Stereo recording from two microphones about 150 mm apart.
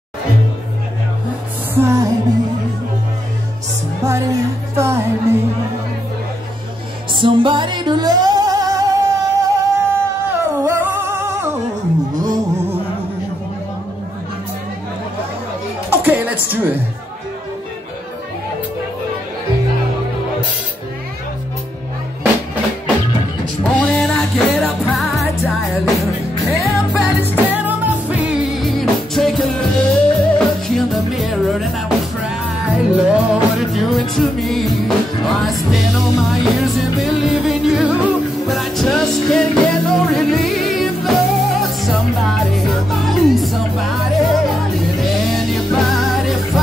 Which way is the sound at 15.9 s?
10° right (ahead or behind).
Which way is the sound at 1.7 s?
15° right (ahead or behind).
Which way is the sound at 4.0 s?
20° right (ahead or behind).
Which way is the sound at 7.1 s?
35° right (ahead or behind).